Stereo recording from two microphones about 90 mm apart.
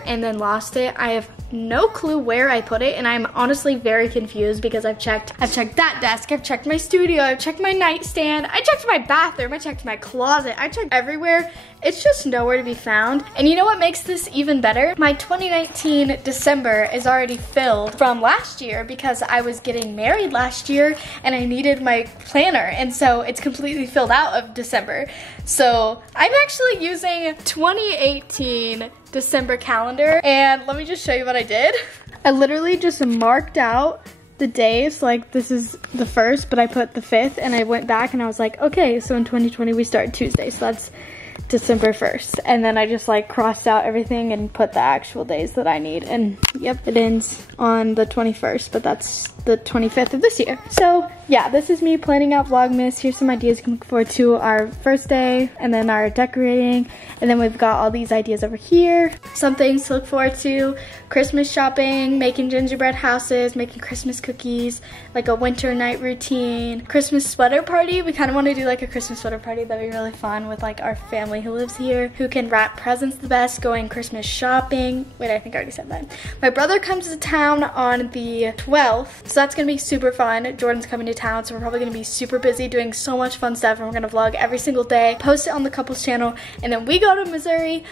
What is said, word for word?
and then lost it. I have no clue where I put it, and I'm honestly very confused because I've checked, I've checked that desk, I've checked my studio, I've checked my nightstand, I checked my bathroom, I checked my closet, I checked everywhere. It's just nowhere to be found. And you know what makes this even better? My twenty nineteen December is already filled from last year because I was getting married last year and I needed my planner, and so it's completely filled out of December. So I'm actually using twenty eighteen December calendar, and let me just show you what I did. I literally just marked out the days, like this is the first, but I put the fifth, and I went back and I was like, okay, so in twenty twenty we start Tuesday, so that's December first. And then I just like crossed out everything and put the actual days that I need. And yep, it ends on the twenty-first, but that's the twenty-fifth of this year. So yeah, this is me planning out Vlogmas. Here's some ideas you can look forward to our first day, and then our decorating. And then we've got all these ideas over here. Some things to look forward to: Christmas shopping, making gingerbread houses, making Christmas cookies, like a winter night routine, Christmas sweater party. We kind of want to do like a Christmas sweater party. That'd be really fun with like our family who lives here, who can wrap presents the best, going Christmas shopping. Wait, I think I already said that. My brother comes to town on the twelfth, so that's gonna be super fun. Jordan's coming to town, so we're probably gonna be super busy doing so much fun stuff, and we're gonna vlog every single day, post it on the couples channel, and then we go to Missouri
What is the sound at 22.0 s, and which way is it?
A woman's voice, centre (ahead or behind).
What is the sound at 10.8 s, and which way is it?
A woman's voice, centre (ahead or behind).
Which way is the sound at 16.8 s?
15° right (ahead or behind).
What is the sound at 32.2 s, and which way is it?
A woman's voice, 15° left (ahead or behind).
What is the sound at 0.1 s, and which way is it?
A woman's voice, 5° left (ahead or behind).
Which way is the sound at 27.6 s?
20° right (ahead or behind).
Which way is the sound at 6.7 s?
10° left (ahead or behind).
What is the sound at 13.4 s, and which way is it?
A woman's voice, centre (ahead or behind).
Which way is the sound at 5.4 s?
20° right (ahead or behind).